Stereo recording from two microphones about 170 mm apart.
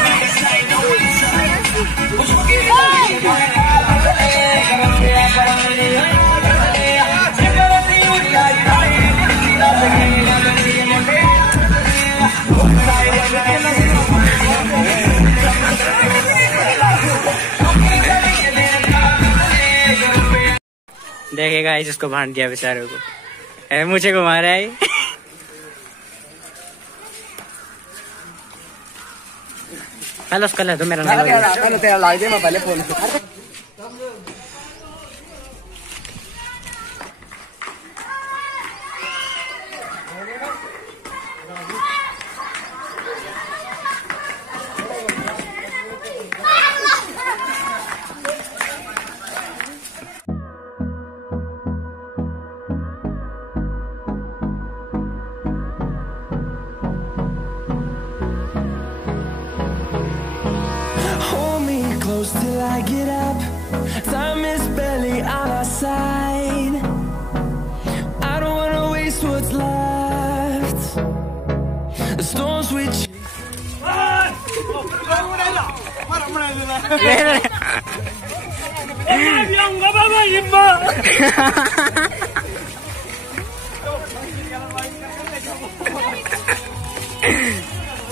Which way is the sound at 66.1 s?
Centre (ahead or behind).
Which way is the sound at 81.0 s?
10° left (ahead or behind).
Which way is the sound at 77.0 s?
5° left (ahead or behind).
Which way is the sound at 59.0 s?
10° right (ahead or behind).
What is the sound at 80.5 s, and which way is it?
A woman's voice, 25° left (ahead or behind).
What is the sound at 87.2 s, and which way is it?
Music, 10° left (ahead or behind).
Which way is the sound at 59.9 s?
10° left (ahead or behind).